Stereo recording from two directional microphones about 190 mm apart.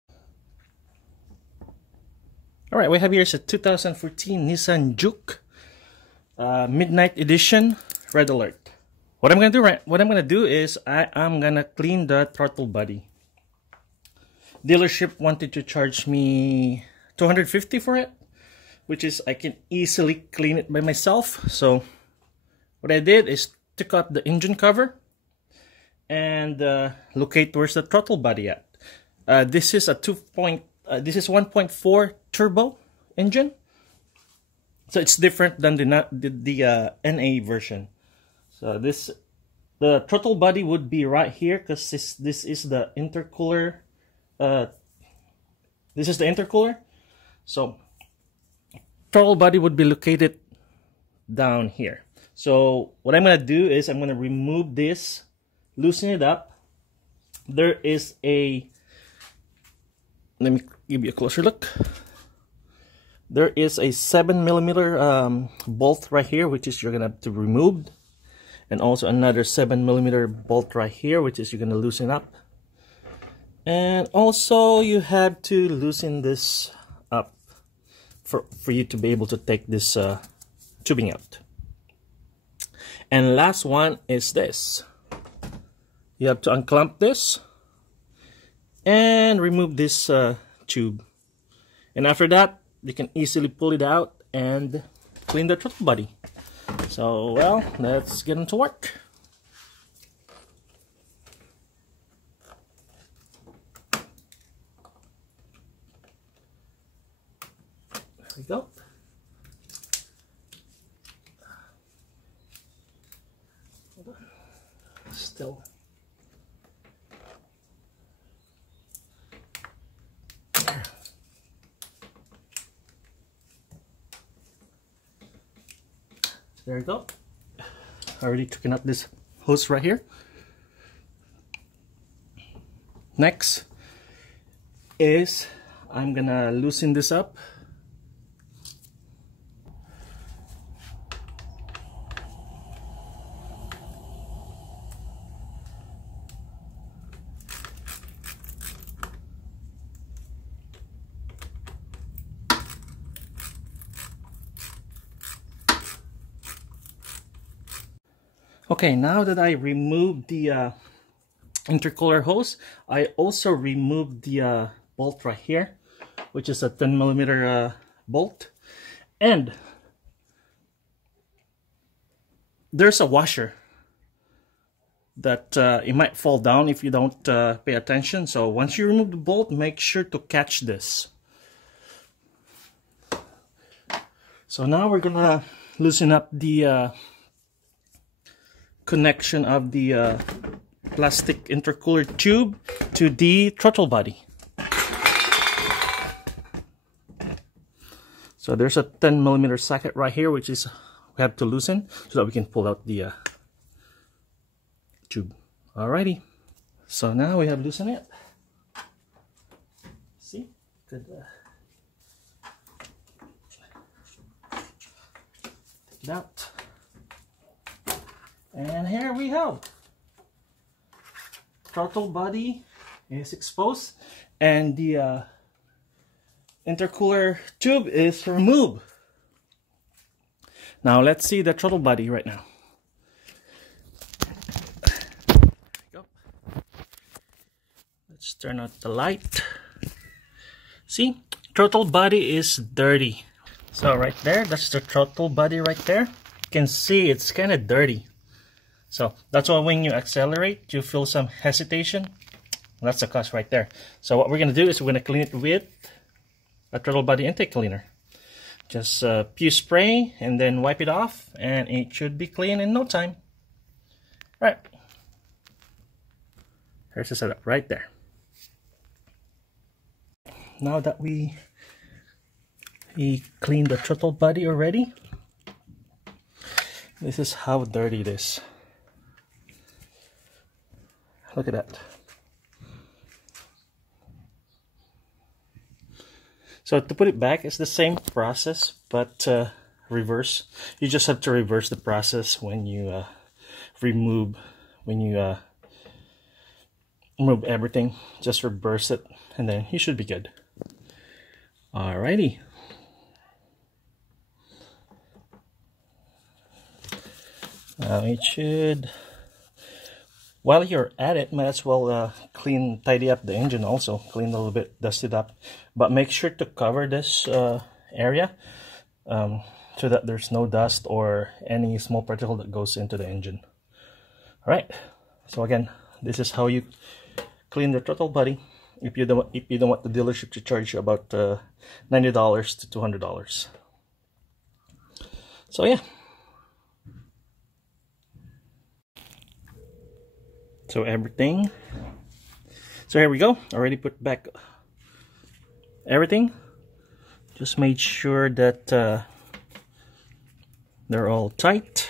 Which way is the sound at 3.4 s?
60° left (ahead or behind).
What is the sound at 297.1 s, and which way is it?
Speech, 10° right (ahead or behind).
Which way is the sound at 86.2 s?
25° left (ahead or behind).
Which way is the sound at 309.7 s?
5° right (ahead or behind).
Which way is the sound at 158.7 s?
30° left (ahead or behind).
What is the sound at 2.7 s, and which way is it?
Speech, 20° left (ahead or behind).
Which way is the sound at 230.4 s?
35° left (ahead or behind).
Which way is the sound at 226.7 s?
50° left (ahead or behind).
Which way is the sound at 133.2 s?
60° left (ahead or behind).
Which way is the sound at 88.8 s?
35° left (ahead or behind).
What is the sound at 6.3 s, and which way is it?
Speech, 50° left (ahead or behind).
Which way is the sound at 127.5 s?
45° left (ahead or behind).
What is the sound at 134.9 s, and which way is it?
Speech, 55° left (ahead or behind).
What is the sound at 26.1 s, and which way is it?
Speech, 55° left (ahead or behind).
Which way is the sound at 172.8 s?
55° left (ahead or behind).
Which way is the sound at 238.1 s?
5° left (ahead or behind).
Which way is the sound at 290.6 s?
10° right (ahead or behind).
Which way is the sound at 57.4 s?
45° left (ahead or behind).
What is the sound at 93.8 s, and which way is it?
Speech, 25° left (ahead or behind).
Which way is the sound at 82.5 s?
35° left (ahead or behind).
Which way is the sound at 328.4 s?
Centre (ahead or behind).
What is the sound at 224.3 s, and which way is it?
Speech, 55° left (ahead or behind).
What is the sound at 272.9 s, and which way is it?
Speech, 10° left (ahead or behind).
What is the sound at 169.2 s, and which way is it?
Speech, 35° left (ahead or behind).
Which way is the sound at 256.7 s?
5° left (ahead or behind).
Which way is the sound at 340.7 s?
Centre (ahead or behind).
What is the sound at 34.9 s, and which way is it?
Speech, 50° left (ahead or behind).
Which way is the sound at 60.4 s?
55° left (ahead or behind).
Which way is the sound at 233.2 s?
40° left (ahead or behind).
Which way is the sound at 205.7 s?
15° left (ahead or behind).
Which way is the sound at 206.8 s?
50° left (ahead or behind).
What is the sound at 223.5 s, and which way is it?
Speech, 20° left (ahead or behind).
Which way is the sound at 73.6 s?
35° left (ahead or behind).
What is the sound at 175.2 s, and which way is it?
Speech, 45° left (ahead or behind).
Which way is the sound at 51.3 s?
50° left (ahead or behind).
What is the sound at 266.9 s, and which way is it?
Speech, 10° left (ahead or behind).